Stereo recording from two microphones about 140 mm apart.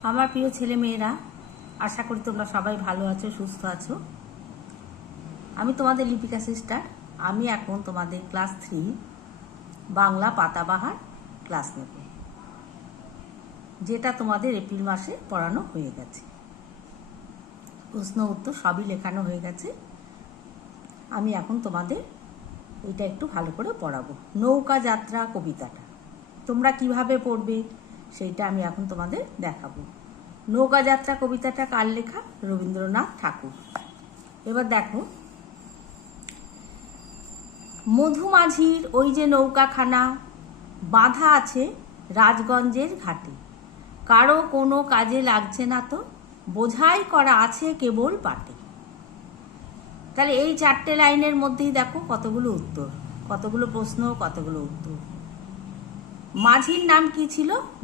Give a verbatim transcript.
আমার প্রিয় ছেলে মেয়েরা, আশা করি তোমরা সবাই ভালো আছো, সুস্থ আছো। আমি তোমাদের লিপিকা সিস্টার। আমি এখন তোমাদের ক্লাস থ্রি বাংলা পাতাবাহার ক্লাস নেব, যেটা তোমাদের এপ্রিল মাসে পড়ানো হয়ে গেছে। প্রশ্ন উত্তর সবই লেখানো হয়ে গেছে। আমি এখন তোমাদের এটা একটু ভালো করে পড়াবো। নৌকা যাত্রা কবিতাটা তোমরা কিভাবে পড়বে সেইটা আমি এখন তোমাদের দেখাবো। নৌকা যাত্রা কবিতাটা কার লেখা? রবীন্দ্রনাথ ঠাকুর। এবার দেখো, মধুমাঝির ওই যে নৌকাখানা বাঁধা আছে রাজগঞ্জের ঘাটে, কারো কোনো কাজে লাগছে না তো, বোঝাই করা আছে কেবল পাটে। তাহলে এই চারটে লাইনের মধ্যেই দেখো কতগুলো উত্তর, কতগুলো প্রশ্ন, কতগুলো উত্তর। মাঝির নাম কি ছিল?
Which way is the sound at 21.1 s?
25° right (ahead or behind).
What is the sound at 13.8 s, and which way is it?
A woman's voice, 25° right (ahead or behind).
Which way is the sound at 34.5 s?
30° right (ahead or behind).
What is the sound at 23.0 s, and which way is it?
A woman's voice, 25° right (ahead or behind).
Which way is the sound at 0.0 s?
20° right (ahead or behind).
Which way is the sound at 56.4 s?
30° right (ahead or behind).